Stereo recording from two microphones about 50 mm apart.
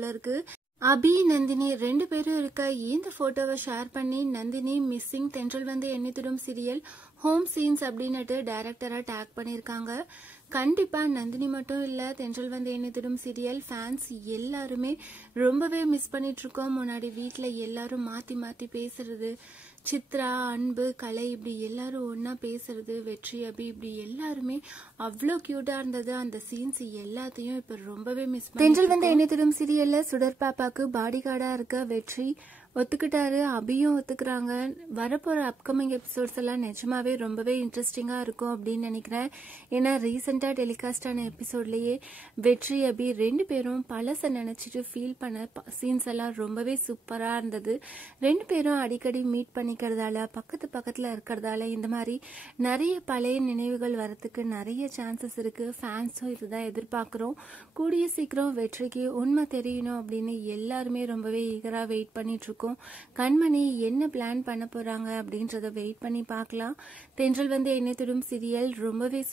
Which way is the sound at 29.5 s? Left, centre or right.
Right.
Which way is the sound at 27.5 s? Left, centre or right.
Right.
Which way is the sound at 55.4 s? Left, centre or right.
Right.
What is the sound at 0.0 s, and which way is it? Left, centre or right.
Speech, right.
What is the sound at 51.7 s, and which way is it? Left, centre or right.
Speech, right.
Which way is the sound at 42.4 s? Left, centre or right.
Right.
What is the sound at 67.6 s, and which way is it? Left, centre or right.
A woman's voice, right.